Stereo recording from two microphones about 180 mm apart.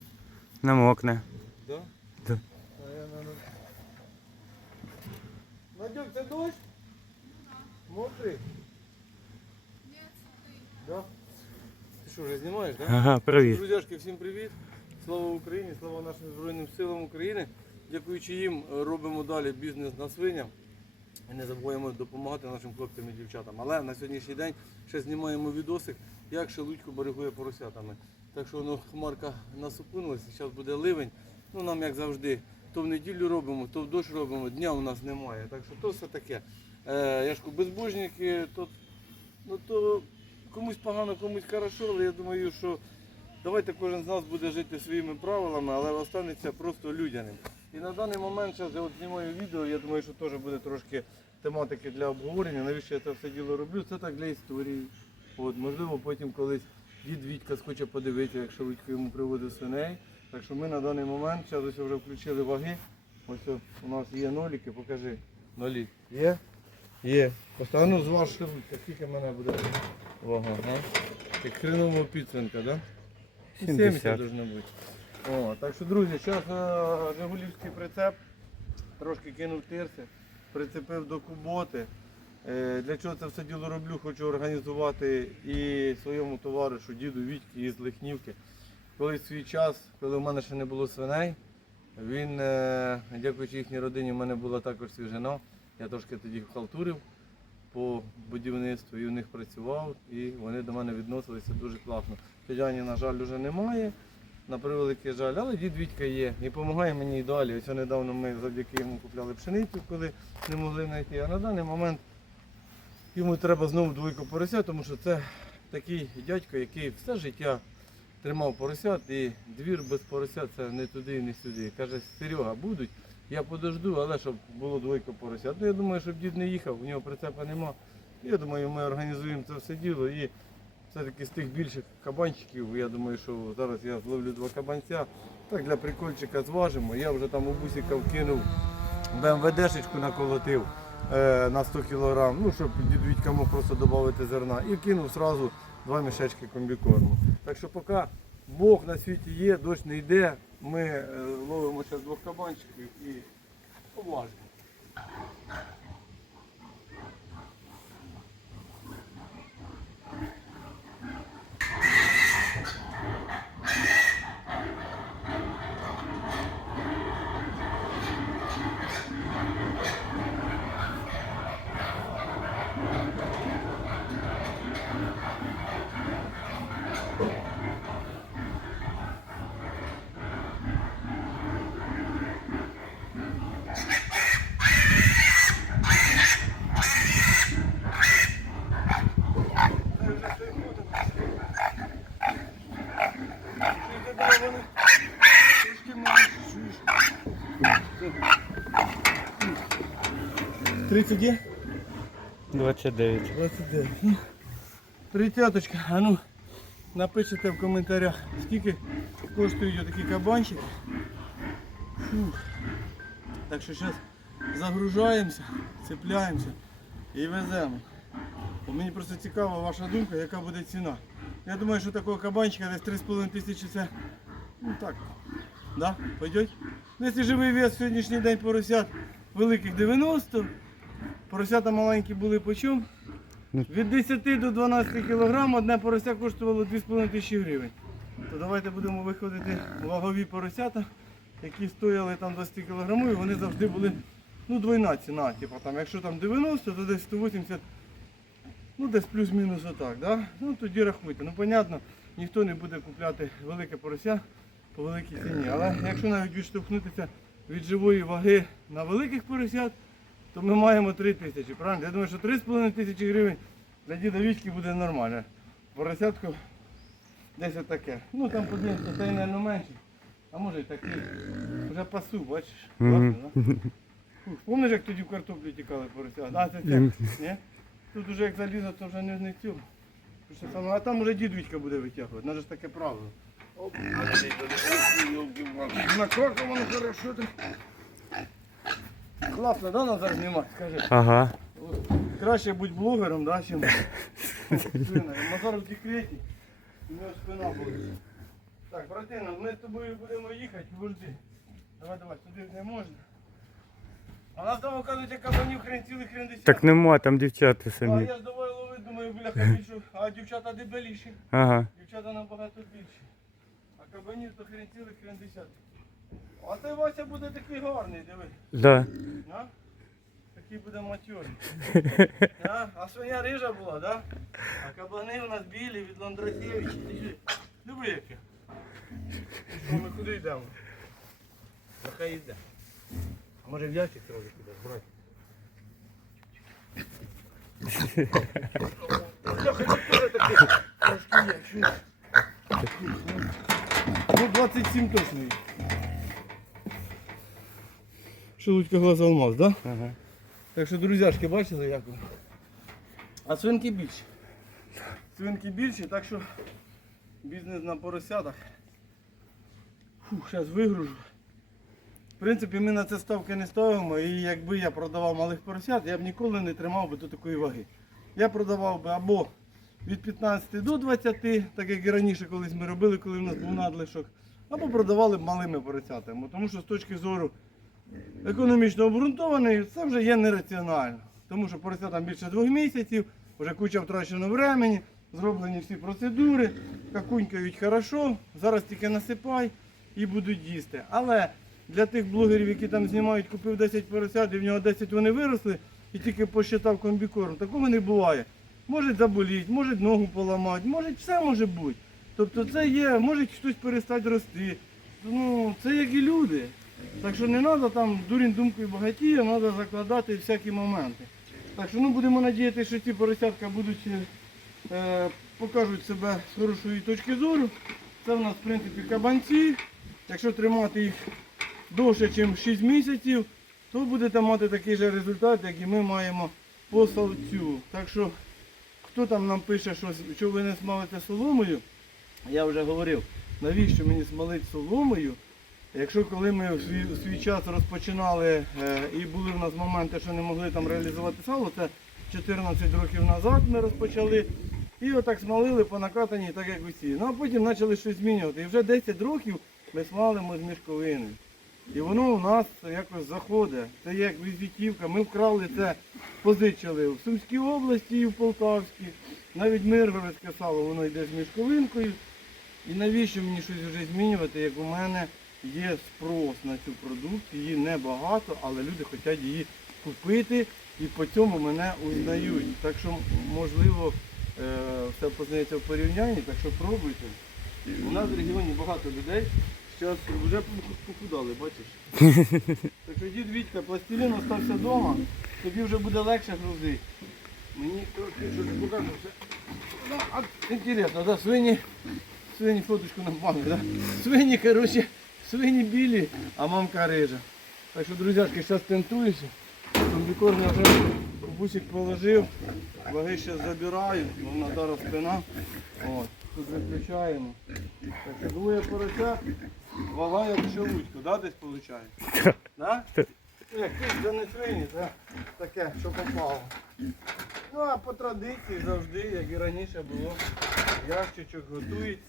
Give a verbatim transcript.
Намокне. Да? Да. Надюк, це дощ? Мокрий? Ні, сухий. Да? Ти що, вже знімаєш, так? Да? Ага, привіт. Друзяшки, всім привіт. Слава Україні, слава нашим Збройним силам України. Дякуючи їм, робимо далі бізнес на свинях. І не забуваємо допомагати нашим хлопцям і дівчатам. Але на сьогоднішній день ще знімаємо відосик, як Шелудько баригує поросятами. Так що воно, хмарка насупинилася, зараз буде ливень. Ну нам як завжди, то в неділю робимо, то в дощ робимо, дня у нас немає. Так що то все таке. Е, я ж кажу, безбожники, то, ну, то комусь погано, комусь хорошо, але я думаю, що давайте кожен з нас буде жити своїми правилами, але останеться просто людяним. І на даний момент, зараз я от знімаю відео, я думаю, що теж буде трошки тематики для обговорення, навіщо я це все діло роблю, це так для історії. От, можливо, потім колись дід Вітька схоче подивитися, як Шелудько йому приводить свиней. Так що ми на даний момент, зараз ось вже включили ваги. Ось у нас є ноліки, покажи. Нолік. Є? Є. Просто, ну зваж Шелудька, скільки в мене буде вага, га? Як хренового підсвинка, так? Да? сімдесят повинно бути. О, так що, друзі, зараз жигулівський прицеп, трошки кинув тирси, прицепив до куботи. Для чого це все діло роблю, хочу організувати і своєму товаришу, діду Вітьки із Лихнівки. Колись свій час, коли в мене ще не було свиней, він, дякуючи їхній родині, в мене була також свіжина. Я трошки тоді халтурив по будівництву і в них працював, і вони до мене відносилися дуже класно. Тетяні, на жаль, вже немає, на превеликий жаль, але дід Вітька є і допомагає мені і далі. Ось недавно ми завдяки йому купляли пшеницю, коли не могли знайти, а на даний момент йому треба знову двойку поросят, тому що це такий дядько, який все життя тримав поросят, і двір без поросят це не туди і не сюди. Каже, Серега, будуть, я подожду, але щоб було двойка поросят. Ну, я думаю, щоб дід не їхав, у нього прицепа нема. Я думаю, ми організуємо це все діло і все-таки з тих більших кабанчиків, я думаю, що зараз я зловлю два кабанця, так для прикольчика зважимо. Я вже там у бусика вкинув, бе ем ве дешечку наколотив на сто кілограм, ну, щоб дід Вітька мог просто додати зерна. І кинув одразу два мішечки комбікорму. Так що поки Бог на світі є, дощ не йде, ми ловимо зараз двох кабанчиків і поважимо. тридцять є? двадцять дев'ять. двадцять дев'ять. Тридцяточка. А ну, напишите в коментарях, скільки коштують такі кабанчики. Фух. Так що зараз загружаємося, цепляємося і веземо. Мені просто цікава ваша думка, яка буде ціна. Я думаю, що такого кабанчика десь три з половиною тисячі це, ну так, да, пойдет? Ну, якщо живий вес сьогоднішній день поросят великих дев'яносто, поросята маленькі були по чому? Від десяти до дванадцяти кілограм одне порося коштувало дві з половиною тисячі гривень. То давайте будемо виходити вагові поросята, які стояли там двадцять кілограмів, вони завжди були, ну, двойна ціна. Типу, там, якщо там дев'яносто, то десь сто вісімдесят, ну десь плюс-мінус отак. Да? Ну тоді рахуйте. Ну, понятно, ніхто не буде купляти велике порося по великій ціні. Але якщо навіть відштовхнутися від живої ваги на великих поросят, то ми маємо три тисячі, правильно? Я думаю, що три з половиною тисячі гривень для діда Вітьки буде нормально. Поросятку Десь отаке. Ну там подивимося, та й не менше. А може і такий. Вже пасу, бачиш? Класно, да? Фух, помниш, як тоді в картоплю тікали порося? А, це це. Ні? Тут вже як залізо, то вже не, не цього. А там вже дідучка буде витягувати. Надо ж таке правило. Оп, на кроку воно хорошо. Класно, да, Назар знімати, скажи? Ага. Краще бути блогером, да, чим спина. Назар в декреті, у нього спина буде. Так, братина, ми з тобою будемо їхати, вожди. Давай, давай, туди не можна. А нас там, оказується, кабанів хрен цілий хрен десяток. Так нема, там дівчата самі. А я ж давай ловити, думаю, бляха більше, а дівчата дебеліші. Ага. Дівчата набагато більші. А кабанів то хрен цілий хрен десяток. А цей Вася буде такий гарний, диви. Да. А? Такий буде матьорий. А? А свиня рижа була, да? А кабани у нас білі від Ландрасєвича. Диви яке. Що ми куди йдемо? Нехай йде. А може в ящик трохи кудись брати? Я хочу такий трошки є. Ну двадцять сім точно є. Шелудька глаз алмаз, да? Ага. Так що, друзяшки, бачили як? А свинки більші. Свинки більші, так що бізнес на поросятах. Фух, зараз вигружу. В принципі, ми на це ставки не ставимо, і якби я продавав малих поросят, я б ніколи не тримав би до такої ваги. Я продавав би або від п'ятнадцяти до двадцяти, так як і раніше колись ми робили, коли в нас був надлишок, або продавали б малими поросятами, тому що з точки зору економічно обґрунтований, це вже є нераціонально. Тому що поросятам більше двох місяців, вже куча втрачено времени, зроблені всі процедури, какунькають хорошо, зараз тільки насипай і будуть їсти. Але для тих блогерів, які там знімають, купив десять поросят і в нього десять вони виросли і тільки посчитав комбікорм, такого не буває. Може заболіти, може ногу поламати, може все може бути. Тобто це є, може хтось перестати рости. Ну, це як і люди. Так що не треба там дурень думкою багатіє, треба закладати всякі моменти. Так що ну, будемо надіятися, що ці поросятка будуть, е, покажуть себе з хорошої точки зору. Це в нас в принципі кабанці. Якщо тримати їх довше, ніж шість місяців, то будете мати такий же результат, як і ми маємо по салцю. Так що, хто там нам пише, що, що ви не смалите соломою, я вже говорив, навіщо мені смалити соломою, якщо коли ми у свій, у свій час розпочинали е, і були в нас моменти, що не могли там реалізувати сало, це чотирнадцять років назад ми розпочали, і отак смалили по накатанні, так як усі. Ну а потім почали щось змінювати. І вже десять років ми смалимо з мішковини. І воно у нас якось заходить. Це як візитівка. Ми вкрали це, позичили в Сумській області і в Полтавській. Навіть миргородське сало, воно йде з мішковинкою. І навіщо мені щось вже змінювати, як у мене є спрос на цю продукцію, її небагато, але люди хочуть її купити і по цьому мене узнають. Так що, можливо, все познається в порівнянні, так що пробуйте. У нас в регіоні багато людей. Зараз вже похудали, бачиш? Так що дід Вітька, пластилін залишився вдома, тобі вже буде легше грузити. Мені трохи щось покажу. Ну, інтересно, да? Свині, свині фоточку нам пам'ять, да? Свині, коротше, свині білі, а мамка рижа. Так що, друзяшки, зараз тентуюся. Комбікорм я вже в бусик положив, ваги ще забираю, вона зараз спина. От, тут виключаємо. Так що двоє поросят, вага як шелудько, да, десь виходить? Да? Як це не свині, це таке, що попало. Ну а по традиції завжди, як і раніше було, ящичок готується.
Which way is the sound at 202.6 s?
Centre (ahead or behind).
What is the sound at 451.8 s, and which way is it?
Speech, 5° right (ahead or behind).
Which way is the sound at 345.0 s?
30° left (ahead or behind).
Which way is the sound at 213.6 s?
Centre (ahead or behind).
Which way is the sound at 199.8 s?
25° left (ahead or behind).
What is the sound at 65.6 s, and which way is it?
Speech, 5° left (ahead or behind).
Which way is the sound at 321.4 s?
20° left (ahead or behind).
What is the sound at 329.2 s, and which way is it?
Speech, 20° left (ahead or behind).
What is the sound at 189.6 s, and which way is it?
Pig, 5° left (ahead or behind).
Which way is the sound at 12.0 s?
10° left (ahead or behind).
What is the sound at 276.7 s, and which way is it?
Speech, 10° left (ahead or behind).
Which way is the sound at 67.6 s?
85° left.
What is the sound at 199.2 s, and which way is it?
Mechanisms, 15° left (ahead or behind).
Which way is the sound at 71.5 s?
90° left.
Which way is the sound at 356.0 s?
10° left (ahead or behind).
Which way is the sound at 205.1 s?
Centre (ahead or behind).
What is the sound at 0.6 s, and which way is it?
Speech, 15° left (ahead or behind).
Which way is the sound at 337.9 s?
5° left (ahead or behind).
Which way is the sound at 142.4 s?
10° left (ahead or behind).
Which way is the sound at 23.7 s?
10° left (ahead or behind).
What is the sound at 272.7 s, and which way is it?
Speech, 10° left (ahead or behind).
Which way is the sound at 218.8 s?
Centre (ahead or behind).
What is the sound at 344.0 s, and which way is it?
Speech, 30° left (ahead or behind).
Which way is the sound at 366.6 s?
Centre (ahead or behind).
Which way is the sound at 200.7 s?
50° left (ahead or behind).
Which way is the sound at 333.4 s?
15° right (ahead or behind).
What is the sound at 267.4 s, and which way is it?
A man's voice, centre (ahead or behind).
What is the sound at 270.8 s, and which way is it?
Speech, 15° left (ahead or behind).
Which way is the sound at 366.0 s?
10° right (ahead or behind).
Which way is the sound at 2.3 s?
15° left (ahead or behind).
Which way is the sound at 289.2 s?
15° left (ahead or behind).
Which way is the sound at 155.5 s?
Centre (ahead or behind).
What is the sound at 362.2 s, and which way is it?
A man's voice, centre (ahead or behind).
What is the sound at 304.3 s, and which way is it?
Speech, centre (ahead or behind).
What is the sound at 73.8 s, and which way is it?
Speech, 90° left.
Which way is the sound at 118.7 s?
Centre (ahead or behind).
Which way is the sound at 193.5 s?
5° left (ahead or behind).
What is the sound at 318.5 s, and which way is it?
Speech, 15° left (ahead or behind).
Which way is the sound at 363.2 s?
20° right (ahead or behind).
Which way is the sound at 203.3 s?
50° left (ahead or behind).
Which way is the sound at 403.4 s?
5° right (ahead or behind).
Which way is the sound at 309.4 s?
10° left (ahead or behind).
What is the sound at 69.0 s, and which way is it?
Speech, 60° left (ahead or behind).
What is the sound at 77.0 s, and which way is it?
Speech, 5° left (ahead or behind).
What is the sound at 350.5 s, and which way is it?
A man's voice, 90° left.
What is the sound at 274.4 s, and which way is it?
Speech, 10° right (ahead or behind).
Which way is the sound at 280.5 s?
Centre (ahead or behind).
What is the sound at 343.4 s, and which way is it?
Mechanisms, 15° left (ahead or behind).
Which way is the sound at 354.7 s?
10° left (ahead or behind).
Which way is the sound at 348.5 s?
35° left (ahead or behind).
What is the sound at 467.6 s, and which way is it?
Speech, 5° right (ahead or behind).